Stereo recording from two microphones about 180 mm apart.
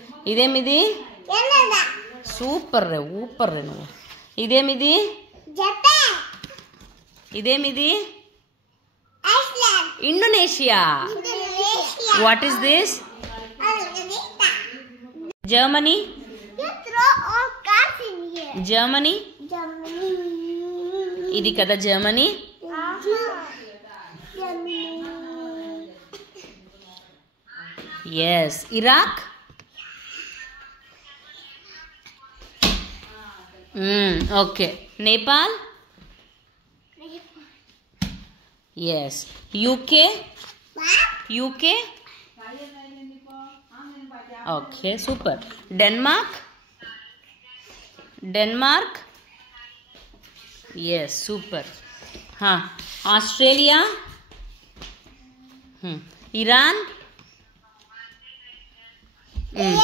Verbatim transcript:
ఇదేమిది super రే ఊపర్ రే నువ్వు ఇదేమిది ఇదేమిది Indonesia what is this Germany Germany ఇది కదా Germany yes Iraq mm okay Nepal yes U K U K okay super Denmark Denmark yes super ha Australia hmm Iran Mm.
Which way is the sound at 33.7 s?
5° left (ahead or behind).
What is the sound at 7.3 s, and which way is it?
A woman's voice, 10° left (ahead or behind).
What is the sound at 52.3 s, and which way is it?
Speech, 20° left (ahead or behind).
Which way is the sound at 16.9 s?
Centre (ahead or behind).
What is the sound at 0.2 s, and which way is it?
A woman's voice, 10° left (ahead or behind).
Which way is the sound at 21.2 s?
10° left (ahead or behind).